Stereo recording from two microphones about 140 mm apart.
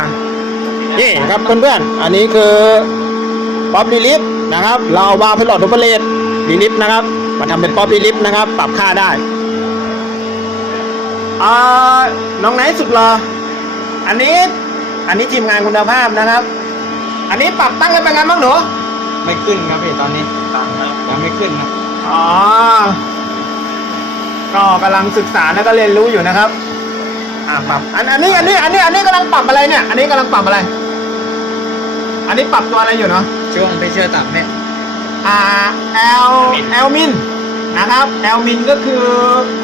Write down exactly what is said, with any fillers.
นี่ครับเพื่อนๆอันนี้คือป๊อปลีลิฟนะครับเราเอาวาล์วไพลอตโอเปอเรตลีลิฟนะครับมาทำเป็นป๊อปลีลิฟนะครับปรับค่าได้อ่าน้องไหนสุดหรออันนี้อันนี้ทีมงานคุณภาพนะครับอันนี้ปรับตั้งกันเป็นไงบ้างหนูไม่ขึ้นครับพี่ตอนนี้ตั้งยังไม่ขึ้นนะอ๋อก็กำลังศึกษาและก็เรียนรู้อยู่นะครับอ่าปรับอันอันนี้อันนี้อันนี้อันนี้กำลังปรับอะไรเนี่ยอันนี้กำลังปรับอะไรอันนี้ปรับตัวอะไรอยู่เนาะช่วงไปเชื่อต่ำเนี่ยอ่าแอลแอลมินนะครับแอลมินก็คือ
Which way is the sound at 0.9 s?
25° right (ahead or behind).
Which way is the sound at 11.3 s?
15° right (ahead or behind).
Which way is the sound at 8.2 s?
25° right (ahead or behind).